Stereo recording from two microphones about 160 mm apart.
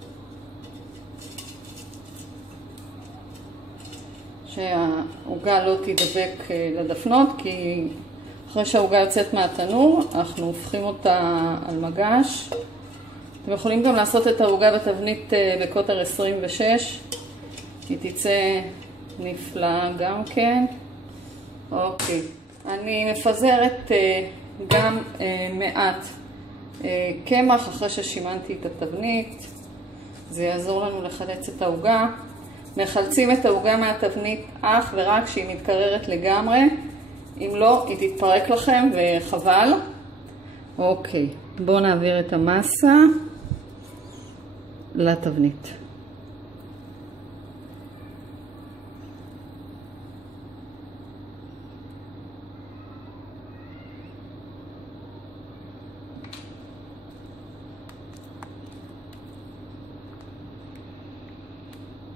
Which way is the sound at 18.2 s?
35° right (ahead or behind).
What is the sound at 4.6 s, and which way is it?
A woman's voice, 35° right (ahead or behind).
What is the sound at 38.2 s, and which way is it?
Speech, 40° right (ahead or behind).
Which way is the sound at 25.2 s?
25° right (ahead or behind).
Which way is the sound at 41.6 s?
40° right (ahead or behind).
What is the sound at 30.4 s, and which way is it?
A woman's voice, 35° right (ahead or behind).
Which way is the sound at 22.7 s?
45° right (ahead or behind).